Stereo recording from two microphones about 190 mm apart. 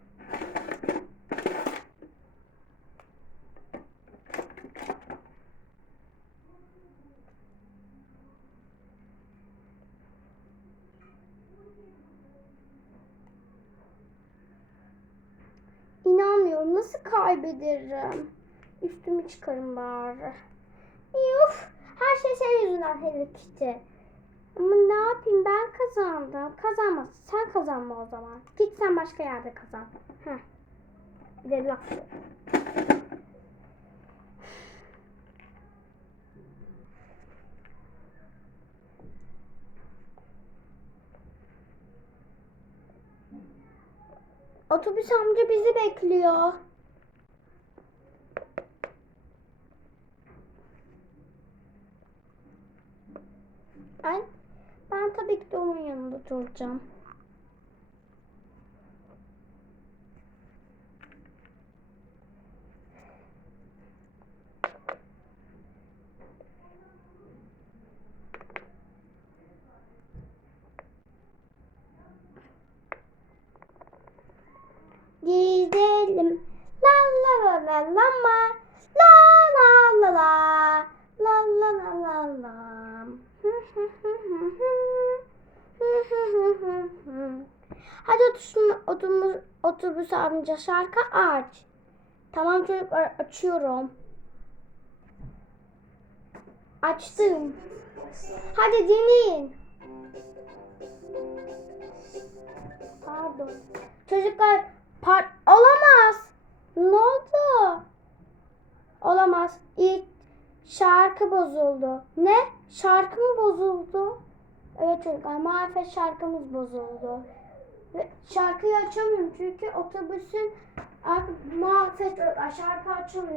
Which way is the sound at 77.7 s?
10° right (ahead or behind).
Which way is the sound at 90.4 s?
25° right (ahead or behind).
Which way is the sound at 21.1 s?
30° left (ahead or behind).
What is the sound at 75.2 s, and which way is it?
Child singing, 20° right (ahead or behind).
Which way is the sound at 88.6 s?
25° right (ahead or behind).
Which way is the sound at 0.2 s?
50° left (ahead or behind).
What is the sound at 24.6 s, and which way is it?
A woman's voice, 5° right (ahead or behind).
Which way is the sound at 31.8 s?
50° left (ahead or behind).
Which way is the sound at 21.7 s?
5° left (ahead or behind).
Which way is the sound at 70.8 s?
5° left (ahead or behind).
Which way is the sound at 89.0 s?
5° right (ahead or behind).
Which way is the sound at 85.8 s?
15° right (ahead or behind).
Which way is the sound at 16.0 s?
5° right (ahead or behind).